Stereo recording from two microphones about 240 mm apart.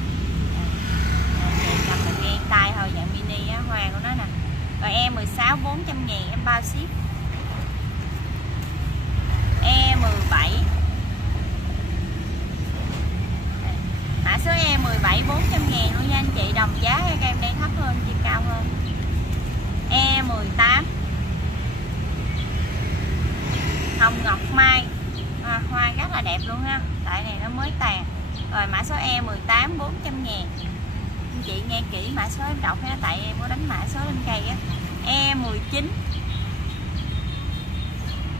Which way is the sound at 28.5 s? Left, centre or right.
Centre.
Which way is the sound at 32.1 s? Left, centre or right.
Centre.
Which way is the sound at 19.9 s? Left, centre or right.
Centre.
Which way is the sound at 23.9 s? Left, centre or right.
Centre.